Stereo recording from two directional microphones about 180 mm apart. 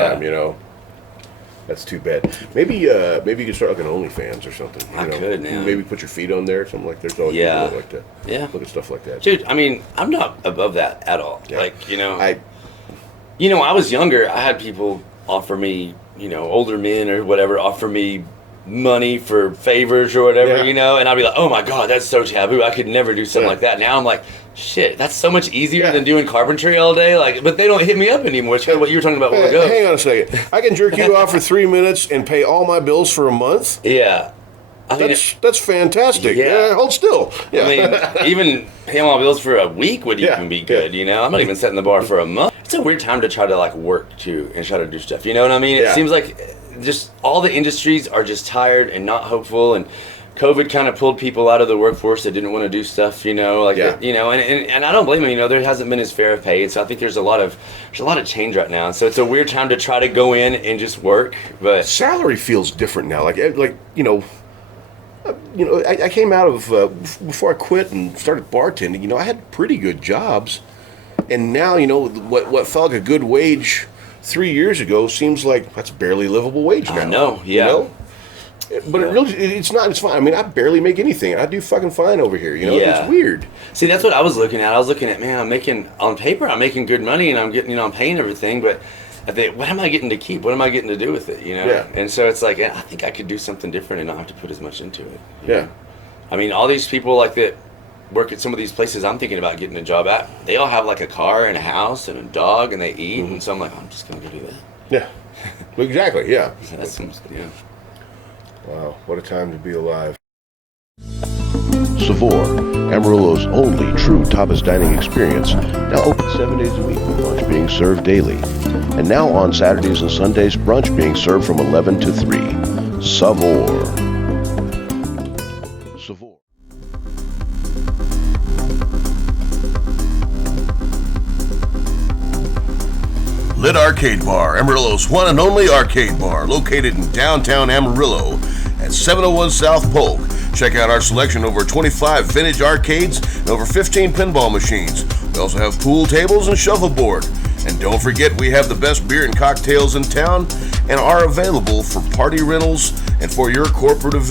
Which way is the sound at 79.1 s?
55° right (ahead or behind).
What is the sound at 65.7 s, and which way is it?
Speech, 60° right (ahead or behind).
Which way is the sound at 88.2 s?
35° left (ahead or behind).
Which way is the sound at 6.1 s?
65° right (ahead or behind).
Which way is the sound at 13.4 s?
35° left (ahead or behind).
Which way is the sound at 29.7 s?
65° right (ahead or behind).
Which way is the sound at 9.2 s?
35° left (ahead or behind).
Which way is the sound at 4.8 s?
35° left (ahead or behind).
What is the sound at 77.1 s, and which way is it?
Speech, 35° left (ahead or behind).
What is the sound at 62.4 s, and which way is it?
Speech, 55° right (ahead or behind).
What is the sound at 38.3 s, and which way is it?
Speech, 40° left (ahead or behind).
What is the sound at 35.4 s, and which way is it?
Speech, 60° right (ahead or behind).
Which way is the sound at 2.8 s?
70° right (ahead or behind).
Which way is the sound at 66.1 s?
60° right (ahead or behind).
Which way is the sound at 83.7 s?
35° left (ahead or behind).